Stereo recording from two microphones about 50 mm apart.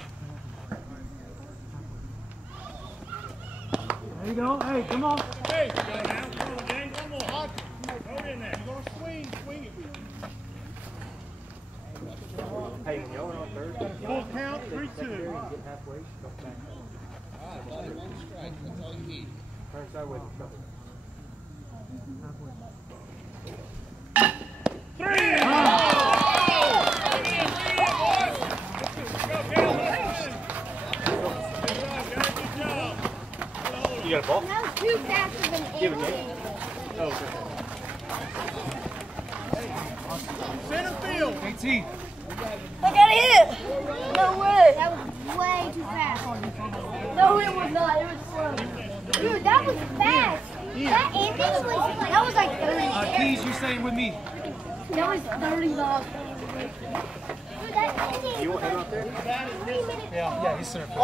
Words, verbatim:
There you go. Hey, come on. Hey, go now. Come on, James. One more. Throw it in there. You're going to swing. Swing it. Hey, when y'all were on third, full count, three, two. Get halfway, stop back. All right, buddy, one strike. That's all you need. Turn sideways. Three! Oh! Bring it in, bring it in, boys! Go, Caleb, let's go! Good job, guys, good job. You got a ball? That was too faster than Give it, Nate. Oh, okay. Center field! eighteen. I got a hit! No way! That was way too fast. No, it was not. It was slow. Dude, that was fast. Yeah. That Andy's was, that was like thirty. Uh, Keys, you staying with me. That was thirty miles. Dude, that Andy. You want him out there? Yeah, yeah, he's center field.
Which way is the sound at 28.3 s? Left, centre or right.
Centre.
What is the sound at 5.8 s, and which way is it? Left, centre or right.
Run, centre.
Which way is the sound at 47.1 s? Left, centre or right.
Right.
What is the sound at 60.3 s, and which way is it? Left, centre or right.
Speech, centre.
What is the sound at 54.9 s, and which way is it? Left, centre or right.
Speech, right.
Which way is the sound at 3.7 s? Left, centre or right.
Right.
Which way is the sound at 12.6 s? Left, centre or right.
Right.